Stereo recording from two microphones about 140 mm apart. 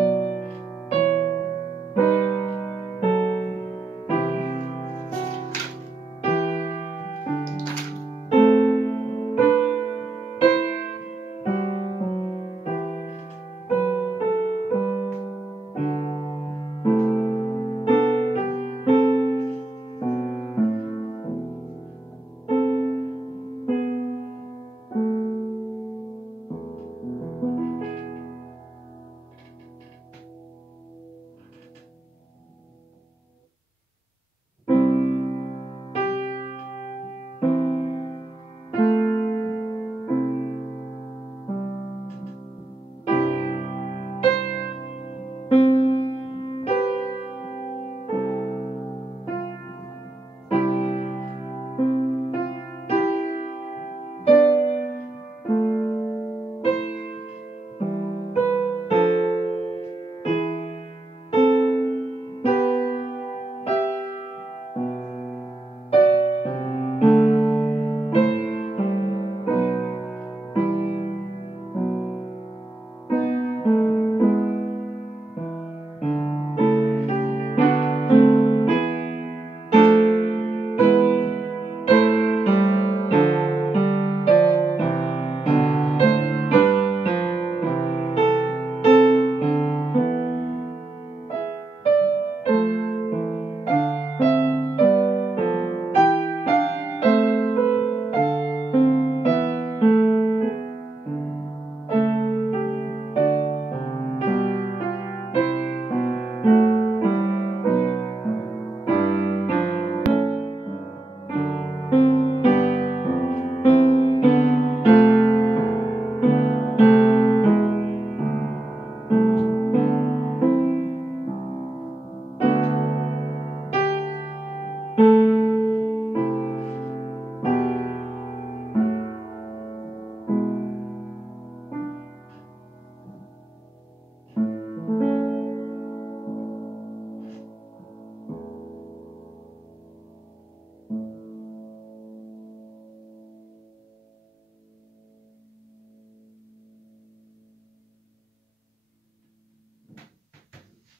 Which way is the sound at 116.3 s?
50° left (ahead or behind).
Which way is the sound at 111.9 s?
45° left (ahead or behind).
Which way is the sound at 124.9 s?
45° left (ahead or behind).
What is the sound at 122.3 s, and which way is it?
Music, 45° left (ahead or behind).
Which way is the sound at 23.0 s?
30° left (ahead or behind).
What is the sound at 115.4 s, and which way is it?
Music, 35° left (ahead or behind).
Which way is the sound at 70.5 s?
45° left (ahead or behind).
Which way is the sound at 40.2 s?
45° left (ahead or behind).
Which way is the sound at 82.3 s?
45° left (ahead or behind).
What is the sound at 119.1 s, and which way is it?
Music, 45° left (ahead or behind).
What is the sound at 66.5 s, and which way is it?
Music, 40° left (ahead or behind).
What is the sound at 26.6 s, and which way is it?
Music, 40° left (ahead or behind).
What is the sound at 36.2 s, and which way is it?
Music, 60° left (ahead or behind).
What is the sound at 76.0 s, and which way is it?
Music, 45° left (ahead or behind).